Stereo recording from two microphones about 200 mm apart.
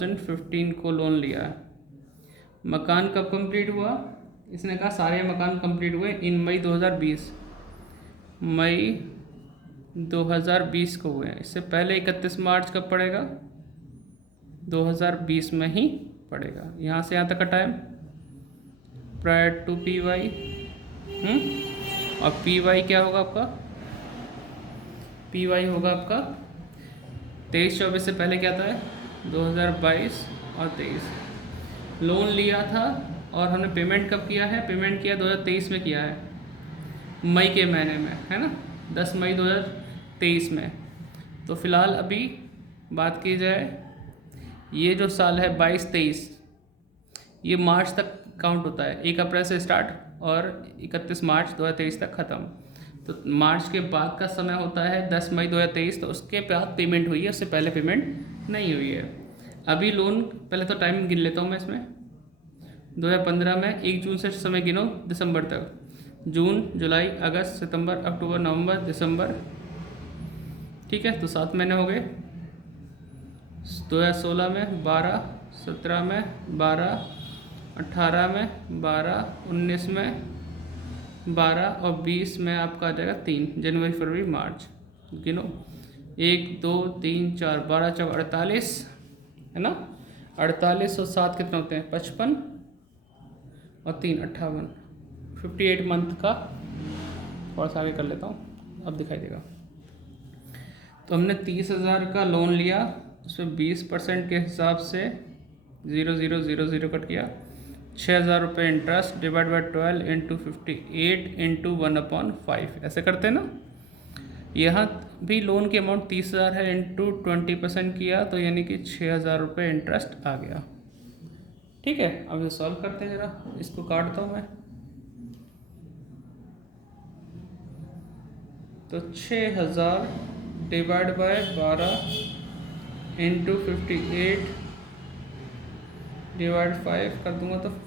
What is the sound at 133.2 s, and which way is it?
Speech, 50° right (ahead or behind).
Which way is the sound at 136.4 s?
50° right (ahead or behind).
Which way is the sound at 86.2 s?
60° right (ahead or behind).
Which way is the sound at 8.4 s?
60° right (ahead or behind).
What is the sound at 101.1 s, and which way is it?
A man's voice, 60° right (ahead or behind).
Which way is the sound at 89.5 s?
40° right (ahead or behind).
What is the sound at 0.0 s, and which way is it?
Speech, 60° right (ahead or behind).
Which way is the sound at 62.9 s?
60° right (ahead or behind).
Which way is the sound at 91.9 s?
45° right (ahead or behind).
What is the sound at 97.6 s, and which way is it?
A man's voice, 25° right (ahead or behind).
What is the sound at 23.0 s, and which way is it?
Speech, 60° right (ahead or behind).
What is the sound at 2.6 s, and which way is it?
Speech, 60° right (ahead or behind).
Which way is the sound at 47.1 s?
60° right (ahead or behind).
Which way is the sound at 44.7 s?
55° right (ahead or behind).